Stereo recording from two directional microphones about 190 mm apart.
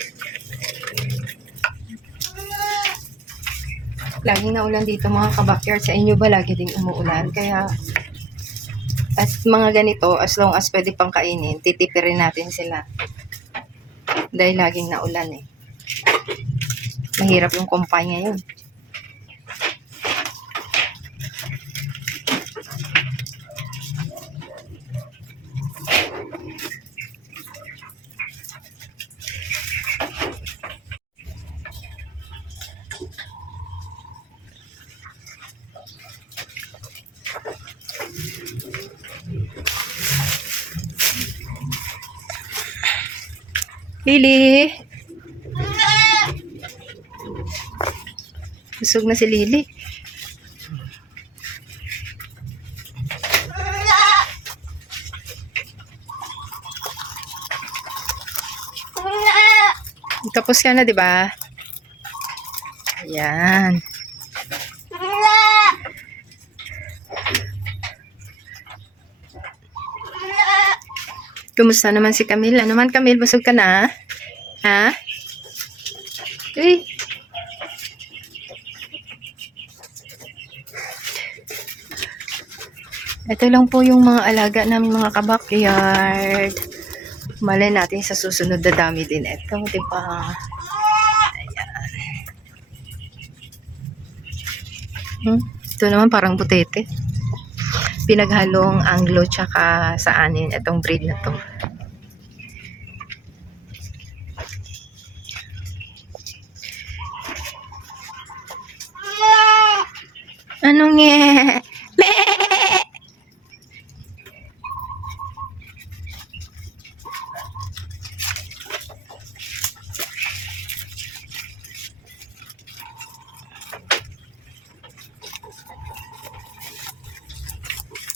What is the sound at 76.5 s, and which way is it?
Speech, centre (ahead or behind).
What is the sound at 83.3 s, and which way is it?
Speech, 5° left (ahead or behind).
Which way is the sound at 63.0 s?
5° left (ahead or behind).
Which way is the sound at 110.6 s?
Centre (ahead or behind).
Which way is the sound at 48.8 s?
5° right (ahead or behind).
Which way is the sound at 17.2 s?
15° right (ahead or behind).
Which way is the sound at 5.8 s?
20° right (ahead or behind).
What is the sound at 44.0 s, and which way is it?
Speech, 5° right (ahead or behind).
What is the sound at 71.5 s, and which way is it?
Speech, 5° left (ahead or behind).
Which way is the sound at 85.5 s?
10° left (ahead or behind).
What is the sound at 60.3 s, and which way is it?
Speech, 15° left (ahead or behind).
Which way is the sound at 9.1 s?
20° right (ahead or behind).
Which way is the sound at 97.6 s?
15° right (ahead or behind).